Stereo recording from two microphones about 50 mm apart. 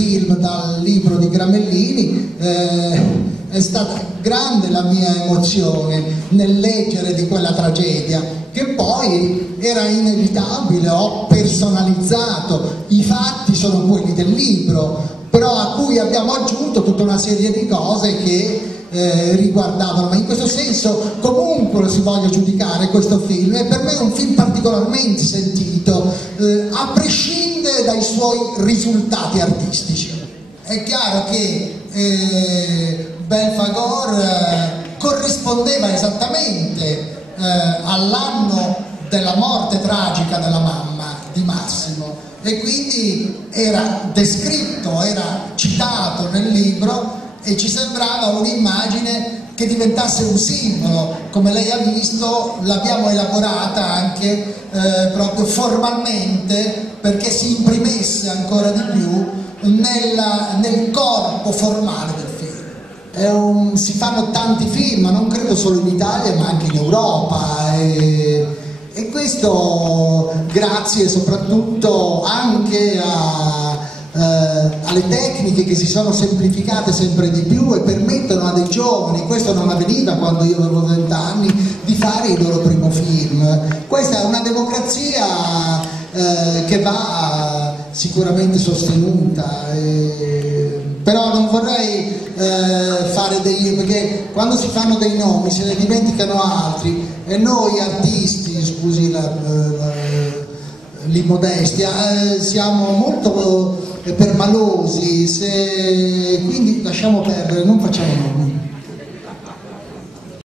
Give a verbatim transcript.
film dal libro di Gramellini. Eh, è stata grande la mia emozione nel leggere di quella tragedia, che poi era inevitabile, ho personalizzato, i fatti sono quelli del libro, però a cui abbiamo aggiunto tutta una serie di cose che eh, riguardavano, ma in questo senso comunque lo si voglia giudicare questo film, e per me è un film particolarmente sentito, eh, a prescindere dai suoi risultati artistici. È chiaro che eh, Belphegor eh, corrispondeva esattamente eh, all'anno della morte tragica della mamma di Massimo, e quindi era descritto, era citato nel libro, e ci sembrava un'immagine che diventasse un simbolo. Come lei ha visto, l'abbiamo elaborata anche eh, proprio formalmente, perché si imprimesse ancora di più nella, nel corpo formale del film. È un, si fanno tanti film, non credo solo in Italia ma anche in Europa, e, e questo grazie soprattutto anche a, eh, alle tecniche che si sono semplificate sempre di più e permettono a dei giovani, questo non avveniva quando io avevo vent'anni, di fare il loro primo film. Questa è una democrazia eh, che va sicuramente sostenuta, e, però non vorrei eh, fare dei, perché quando si fanno dei nomi se ne dimenticano altri, e noi artisti, scusi l'immodestia, eh, siamo molto permalosi, se, quindi lasciamo perdere, non facciamo nomi.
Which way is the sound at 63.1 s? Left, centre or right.
Centre.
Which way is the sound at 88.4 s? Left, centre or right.
Centre.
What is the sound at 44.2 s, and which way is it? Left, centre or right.
Speech, centre.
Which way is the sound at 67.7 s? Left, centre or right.
Centre.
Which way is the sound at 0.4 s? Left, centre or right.
Centre.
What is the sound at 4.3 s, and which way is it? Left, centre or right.
A man's voice, centre.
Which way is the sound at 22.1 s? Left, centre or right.
Centre.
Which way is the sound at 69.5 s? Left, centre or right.
Centre.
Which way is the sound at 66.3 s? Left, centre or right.
Centre.